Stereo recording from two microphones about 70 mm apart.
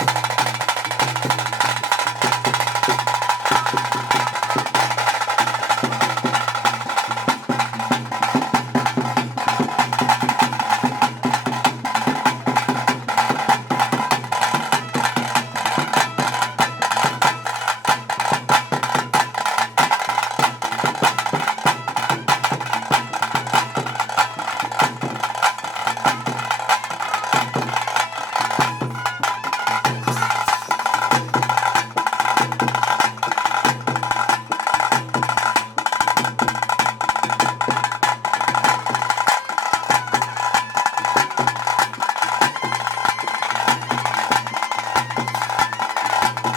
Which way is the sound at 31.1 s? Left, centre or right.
Left.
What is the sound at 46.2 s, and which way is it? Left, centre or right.
Percussion, left.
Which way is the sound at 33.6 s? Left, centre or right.
Left.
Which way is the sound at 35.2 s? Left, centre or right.
Left.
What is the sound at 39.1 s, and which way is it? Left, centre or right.
Music, left.